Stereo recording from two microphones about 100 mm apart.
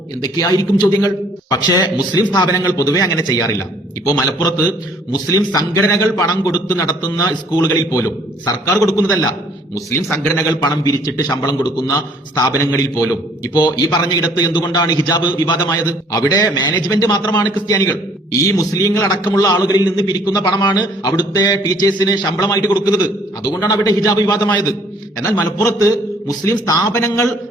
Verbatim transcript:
എന്തൊക്കെയായിരിക്കും ചോദ്യങ്ങൾ? പക്ഷേ മുസ്ലിം സ്ഥാപനങ്ങൾ പൊതുവെ അങ്ങനെ ചെയ്യാറില്ല. ഇപ്പോ മലപ്പുറത്ത് മുസ്ലിം സംഘടനകൾ പണം കൊടുത്ത് നടത്തുന്ന സ്കൂളുകളിൽ പോലും, സർക്കാർ കൊടുക്കുന്നതല്ല, മുസ്ലിം സംഘടനകൾ പണം പിരിച്ചിട്ട് ശമ്പളം കൊടുക്കുന്ന സ്ഥാപനങ്ങളിൽ പോലും ഇപ്പോ ഈ പറഞ്ഞ ഇടത്ത് എന്തുകൊണ്ടാണ് ഹിജാബ് വിവാദമായത്? അവിടെ മാനേജ്മെന്റ് മാത്രമാണ് ക്രിസ്ത്യാനികൾ. ഈ മുസ്ലിങ്ങൾ അടക്കമുള്ള ആളുകളിൽ നിന്ന് പിരിക്കുന്ന പണമാണ് അവിടുത്തെ ടീച്ചേഴ്സിന് ശമ്പളമായിട്ട് കൊടുക്കുന്നത്. അതുകൊണ്ടാണ് അവിടെ ഹിജാബ് വിവാദമായത്. എന്നാൽ മലപ്പുറത്ത് മുസ്ലിം സ്ഥാപനങ്ങൾ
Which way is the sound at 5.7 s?
30° left (ahead or behind).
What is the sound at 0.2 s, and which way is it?
A man's voice, 40° left (ahead or behind).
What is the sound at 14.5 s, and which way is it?
A man's voice, 45° left (ahead or behind).